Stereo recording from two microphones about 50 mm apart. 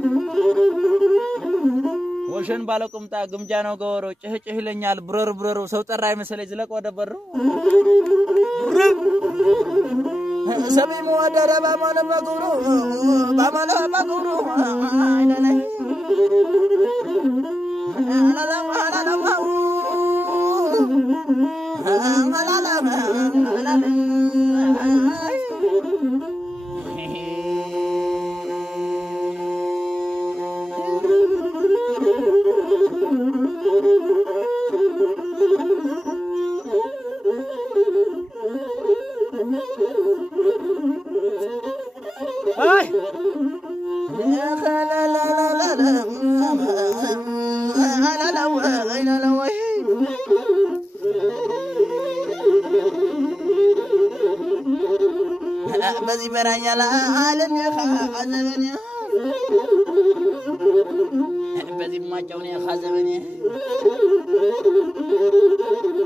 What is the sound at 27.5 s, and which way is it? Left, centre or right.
Mantra, centre.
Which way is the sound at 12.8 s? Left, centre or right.
Right.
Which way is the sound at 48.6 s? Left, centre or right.
Right.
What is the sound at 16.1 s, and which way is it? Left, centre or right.
Music, centre.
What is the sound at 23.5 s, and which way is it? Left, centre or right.
Music, centre.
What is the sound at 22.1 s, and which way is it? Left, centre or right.
Carnatic music, right.